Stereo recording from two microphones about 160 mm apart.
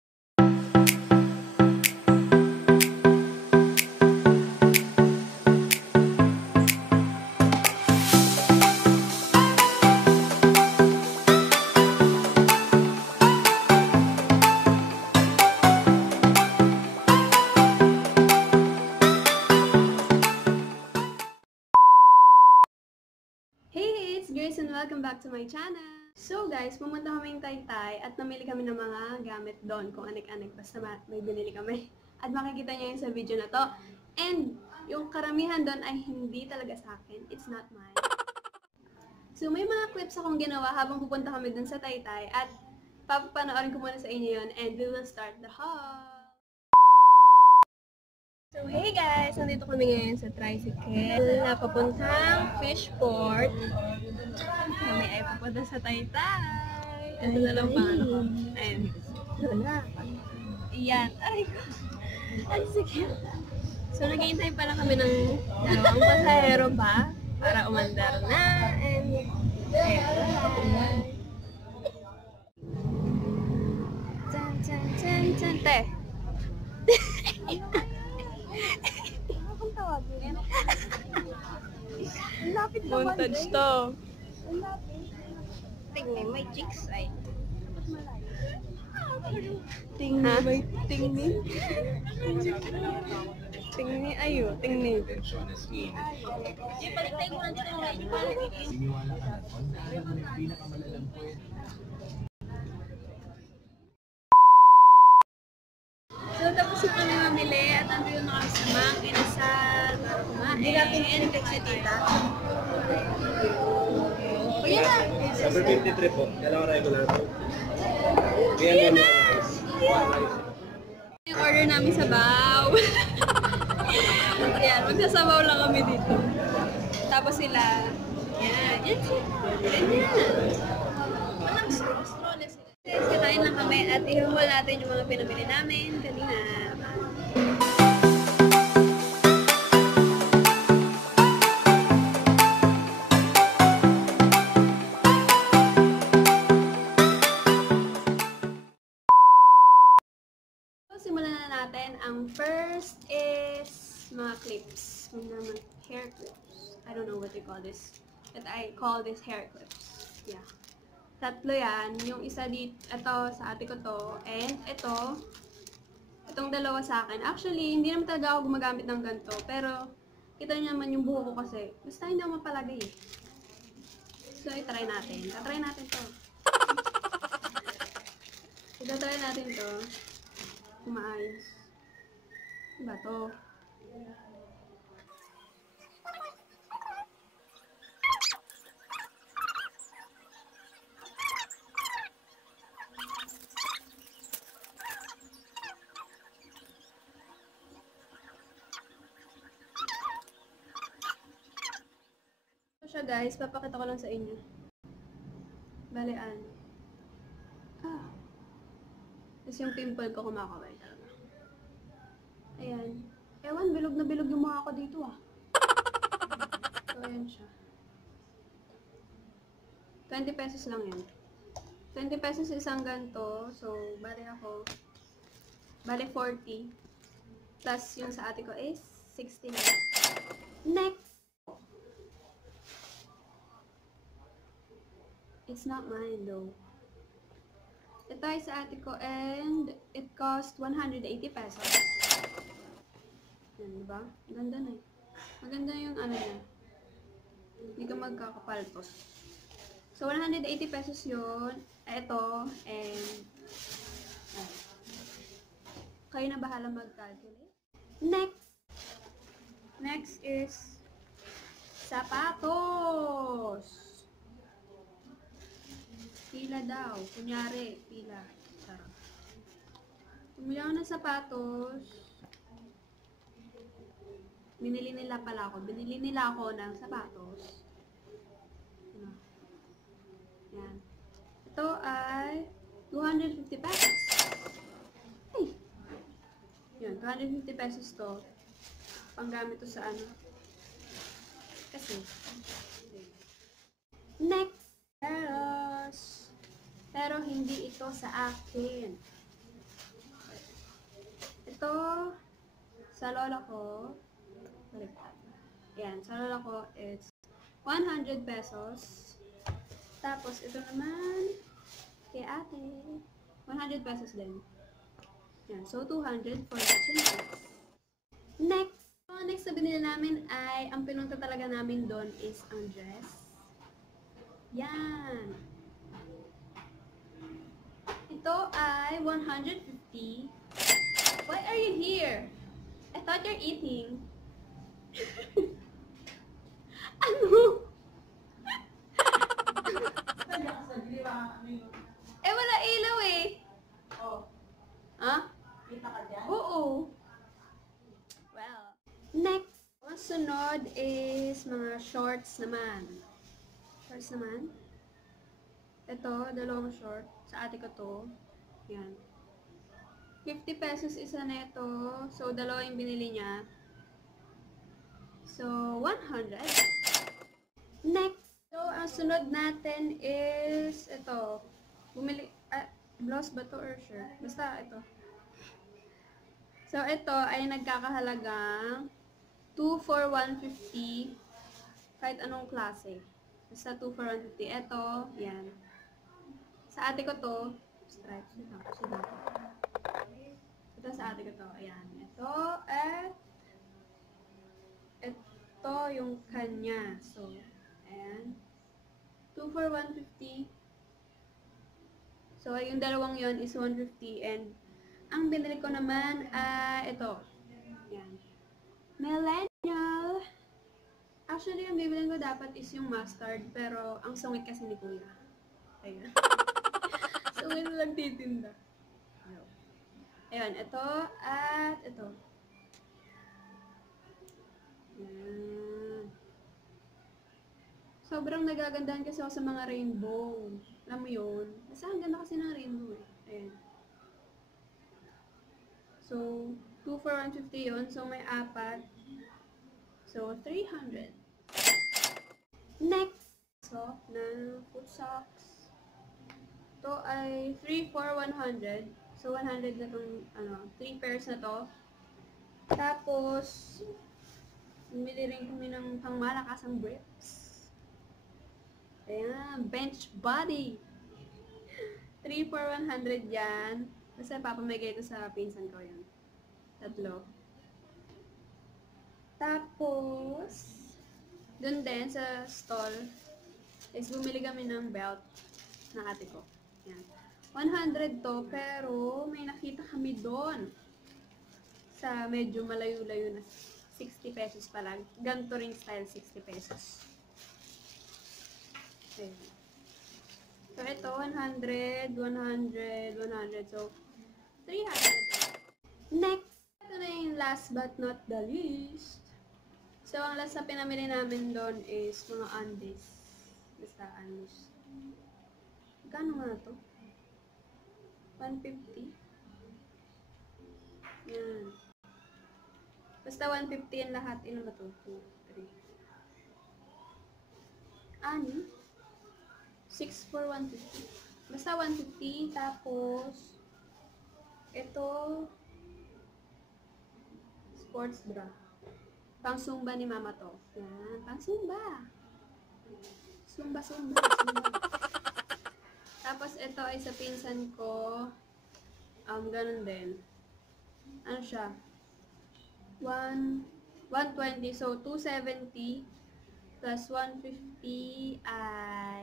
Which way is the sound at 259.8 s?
5° right (ahead or behind).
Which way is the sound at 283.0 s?
Centre (ahead or behind).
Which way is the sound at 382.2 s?
10° right (ahead or behind).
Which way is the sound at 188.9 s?
Centre (ahead or behind).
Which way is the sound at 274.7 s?
10° right (ahead or behind).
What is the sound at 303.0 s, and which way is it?
Music, 5° right (ahead or behind).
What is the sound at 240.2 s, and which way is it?
Speech, 5° right (ahead or behind).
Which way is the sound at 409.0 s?
10° right (ahead or behind).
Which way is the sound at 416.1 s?
Centre (ahead or behind).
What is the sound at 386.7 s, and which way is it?
A woman's voice, centre (ahead or behind).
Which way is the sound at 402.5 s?
10° right (ahead or behind).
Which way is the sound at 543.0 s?
5° right (ahead or behind).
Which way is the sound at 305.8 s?
5° right (ahead or behind).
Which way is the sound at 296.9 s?
5° right (ahead or behind).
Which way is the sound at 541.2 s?
5° right (ahead or behind).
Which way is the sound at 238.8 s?
5° right (ahead or behind).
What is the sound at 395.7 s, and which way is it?
A woman's voice, 5° right (ahead or behind).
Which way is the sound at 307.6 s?
5° right (ahead or behind).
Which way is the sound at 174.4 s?
5° right (ahead or behind).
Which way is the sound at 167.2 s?
5° right (ahead or behind).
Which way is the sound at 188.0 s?
Centre (ahead or behind).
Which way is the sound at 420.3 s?
10° right (ahead or behind).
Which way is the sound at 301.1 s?
Centre (ahead or behind).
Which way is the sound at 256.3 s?
10° right (ahead or behind).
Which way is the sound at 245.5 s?
10° right (ahead or behind).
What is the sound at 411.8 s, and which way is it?
A woman's voice, 5° right (ahead or behind).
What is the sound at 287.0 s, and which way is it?
A woman's voice, 10° right (ahead or behind).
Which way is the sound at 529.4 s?
5° right (ahead or behind).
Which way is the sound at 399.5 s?
20° right (ahead or behind).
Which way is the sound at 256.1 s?
20° right (ahead or behind).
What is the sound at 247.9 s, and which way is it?
A woman's voice, 10° right (ahead or behind).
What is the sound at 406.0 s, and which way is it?
Female singing, 5° right (ahead or behind).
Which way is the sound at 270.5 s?
5° right (ahead or behind).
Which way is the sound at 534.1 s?
Centre (ahead or behind).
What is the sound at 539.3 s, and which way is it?
A woman's voice, 5° right (ahead or behind).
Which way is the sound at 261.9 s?
5° right (ahead or behind).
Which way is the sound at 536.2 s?
5° right (ahead or behind).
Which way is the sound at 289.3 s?
10° right (ahead or behind).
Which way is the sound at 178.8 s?
10° right (ahead or behind).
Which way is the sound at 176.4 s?
Centre (ahead or behind).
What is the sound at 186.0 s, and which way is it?
Dog, 5° right (ahead or behind).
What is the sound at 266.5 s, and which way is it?
A woman's voice, 5° right (ahead or behind).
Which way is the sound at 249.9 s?
5° right (ahead or behind).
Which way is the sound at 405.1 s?
10° right (ahead or behind).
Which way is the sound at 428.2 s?
5° right (ahead or behind).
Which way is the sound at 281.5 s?
5° right (ahead or behind).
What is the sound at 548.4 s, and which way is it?
A woman's voice, 5° right (ahead or behind).